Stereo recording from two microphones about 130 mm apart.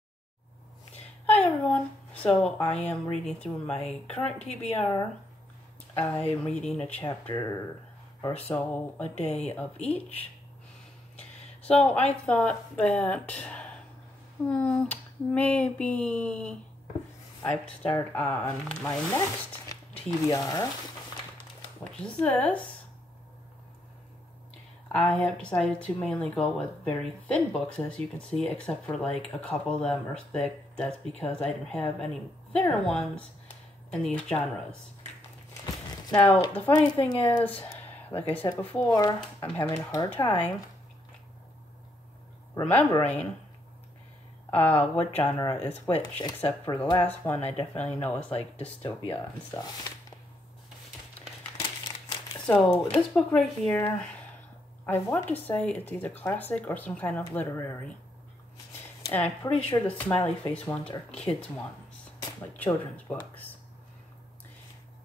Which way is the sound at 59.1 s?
10° left (ahead or behind).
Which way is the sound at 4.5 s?
55° left (ahead or behind).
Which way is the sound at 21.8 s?
5° left (ahead or behind).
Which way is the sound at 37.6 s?
15° left (ahead or behind).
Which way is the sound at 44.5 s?
15° left (ahead or behind).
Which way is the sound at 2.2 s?
5° left (ahead or behind).